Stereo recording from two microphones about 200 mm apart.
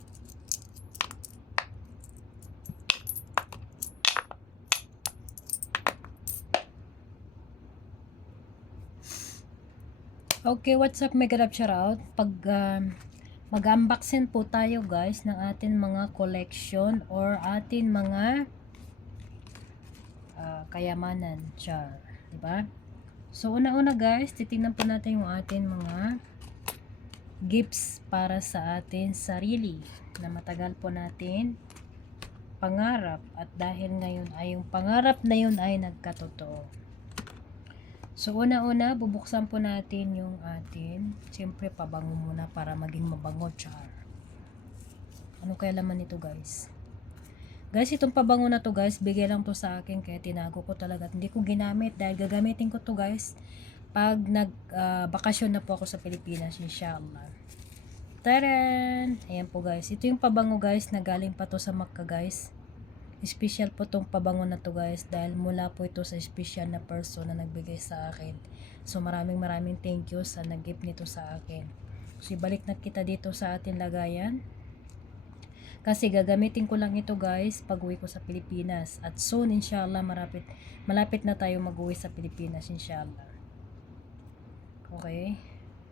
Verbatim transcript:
Okay, what's up, mega love shoutout. Pag uh, mag-unboxing po tayo guys ng atin mga collection or atin mga uh, kayamanan, char, diba? So una-una guys, titingnan po natin yung atin mga gifts para sa atin sarili na matagal po natin pangarap, at dahil ngayon ay yung pangarap na yun ay nagkatotoo. So una-una, bubuksan po natin yung atin. Siyempre, pabango muna para maging mabango, char. Ano kaya laman nito, guys? Guys, itong pabango na to, guys, bigay lang to sa akin, kaya tinago ko talaga. Hindi ko ginamit dahil gagamitin ko to, guys, pag nag-bakasyon uh, na po ako sa Pilipinas, inshallah. Taran! Ayan po, guys. Ito yung pabango, guys, na galing pa to sa Makkah, guys. Special po tong pabango na to guys, dahil mula po ito sa special na person na nagbigay sa akin. So maraming maraming thank you sa nag-gift nito sa akin. So ibalik na kita dito sa ating lagayan, kasi gagamitin ko lang ito guys pag uwi ko sa Pilipinas, at soon inshallah malapit, malapit na tayo mag-uwi sa Pilipinas inshallah. Okay.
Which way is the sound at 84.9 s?
50° left (ahead or behind).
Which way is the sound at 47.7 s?
50° left (ahead or behind).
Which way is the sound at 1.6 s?
10° left (ahead or behind).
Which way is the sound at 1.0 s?
10° left (ahead or behind).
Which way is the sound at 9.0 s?
50° left (ahead or behind).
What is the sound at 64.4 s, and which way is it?
A woman's voice, 50° left (ahead or behind).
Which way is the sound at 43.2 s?
45° left (ahead or behind).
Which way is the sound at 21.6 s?
45° left (ahead or behind).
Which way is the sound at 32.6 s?
50° left (ahead or behind).